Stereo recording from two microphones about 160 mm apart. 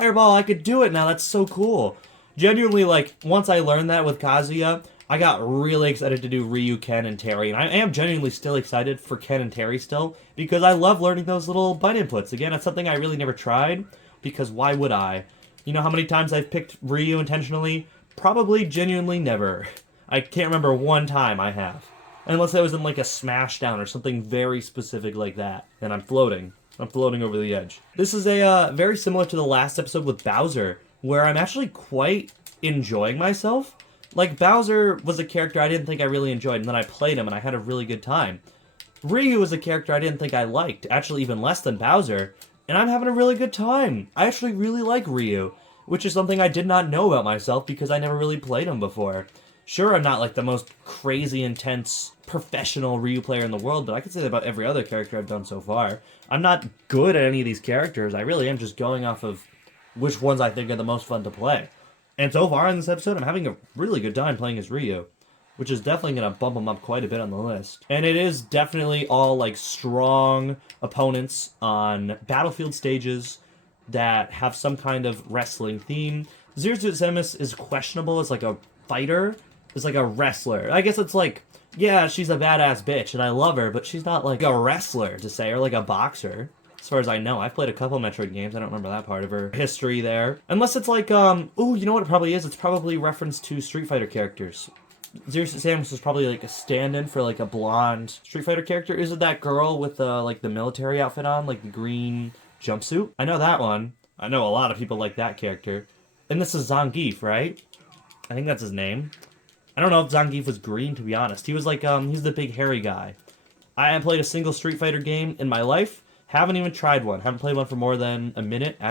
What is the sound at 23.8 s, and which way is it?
Speech, 35° left (ahead or behind).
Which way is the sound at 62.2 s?
50° left (ahead or behind).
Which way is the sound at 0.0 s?
45° left (ahead or behind).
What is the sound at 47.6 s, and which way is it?
Speech, 35° left (ahead or behind).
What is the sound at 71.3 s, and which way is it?
Speech, 45° left (ahead or behind).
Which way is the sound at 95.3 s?
45° left (ahead or behind).